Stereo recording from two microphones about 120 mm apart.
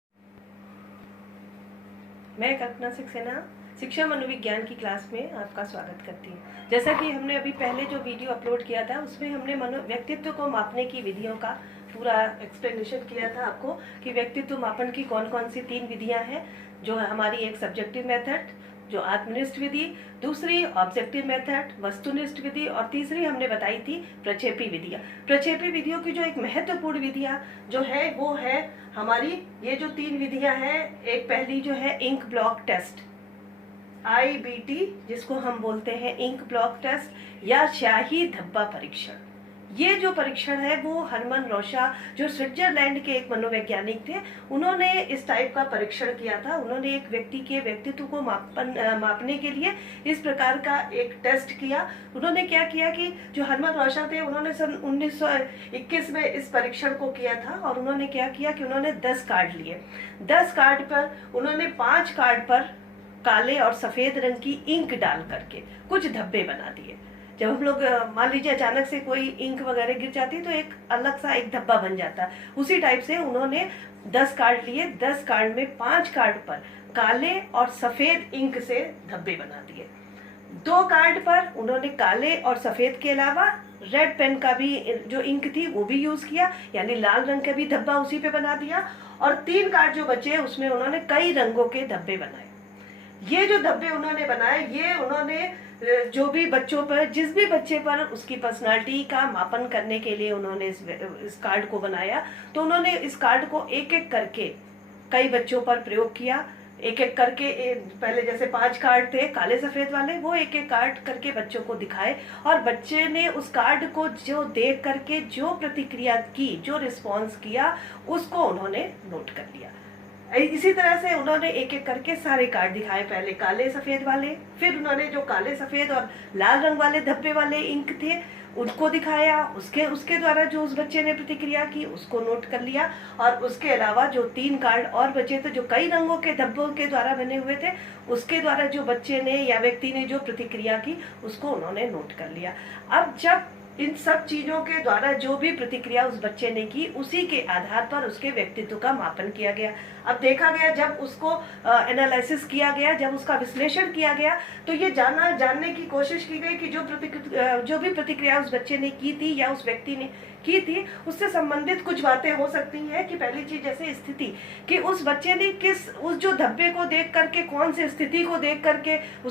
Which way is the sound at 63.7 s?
45° right (ahead or behind).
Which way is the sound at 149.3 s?
40° right (ahead or behind).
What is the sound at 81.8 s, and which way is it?
A woman's voice, 45° right (ahead or behind).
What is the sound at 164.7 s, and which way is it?
A woman's voice, 45° right (ahead or behind).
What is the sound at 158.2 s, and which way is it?
A woman's voice, 45° right (ahead or behind).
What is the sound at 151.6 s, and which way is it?
A woman's voice, 45° right (ahead or behind).